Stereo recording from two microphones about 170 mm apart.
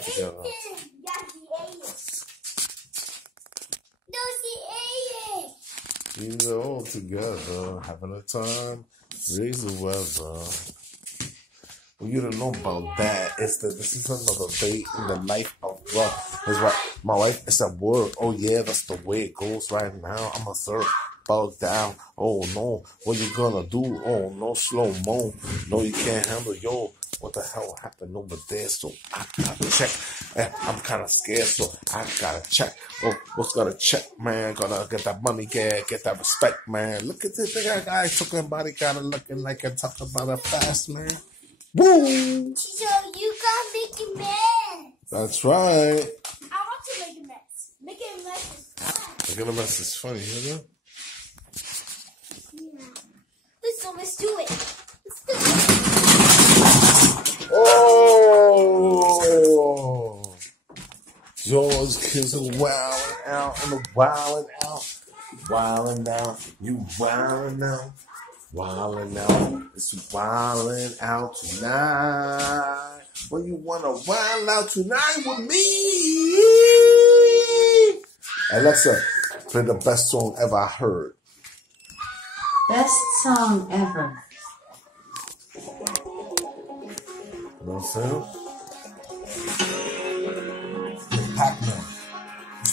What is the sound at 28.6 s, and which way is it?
Speech, centre (ahead or behind).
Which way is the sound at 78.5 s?
30° left (ahead or behind).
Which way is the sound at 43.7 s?
Centre (ahead or behind).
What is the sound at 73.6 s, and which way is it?
Speech, 20° right (ahead or behind).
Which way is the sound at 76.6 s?
10° right (ahead or behind).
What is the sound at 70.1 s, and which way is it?
Speech, 15° right (ahead or behind).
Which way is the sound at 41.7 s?
60° left (ahead or behind).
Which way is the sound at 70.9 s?
20° right (ahead or behind).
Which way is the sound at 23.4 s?
20° left (ahead or behind).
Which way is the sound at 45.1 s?
40° left (ahead or behind).